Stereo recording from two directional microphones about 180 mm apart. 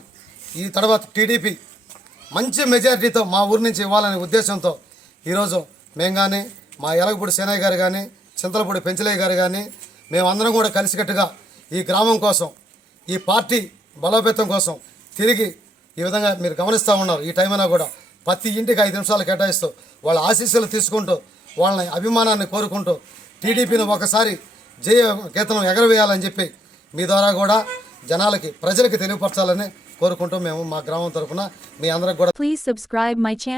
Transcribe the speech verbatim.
ఈ తర్వాత టీడీపీ మంచి మెజారిటీతో మా ఊరి నుంచి ఇవ్వాలనే ఉద్దేశంతో ఈరోజు మేము కానీ మా ఎలగపూడి సేనయ్య గారు కానీ చింతలపూడి పెంచలయ్య గారు కానీ మేమందరం కూడా కలిసికట్టుగా ఈ గ్రామం కోసం ఈ పార్టీ బలోపేతం కోసం తిరిగి ఈ విధంగా మీరు గమనిస్తూ ఉన్నారు. ఈ టైం అయినా కూడా ప్రతి ఇంటికి ఐదు నిమిషాలు కేటాయిస్తూ వాళ్ళ ఆశీస్సులు తీసుకుంటూ వాళ్ళని అభిమానాన్ని కోరుకుంటూ టీడీపీని ఒకసారి జయ గీతనం ఎగరవేయాలని చెప్పి మీ ద్వారా కూడా జనాలకి ప్రజలకి తెలియపరచాలని కోరుకుంటూ మేము మా గ్రామం తరఫున మీ అందరికి కూడా ప్లీజ్ సబ్స్క్రైబ్ మై ఛానల్.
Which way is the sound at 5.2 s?
25° left (ahead or behind).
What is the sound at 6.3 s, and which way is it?
Speech, centre (ahead or behind).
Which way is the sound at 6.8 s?
25° left (ahead or behind).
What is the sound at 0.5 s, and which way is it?
Speech, 25° left (ahead or behind).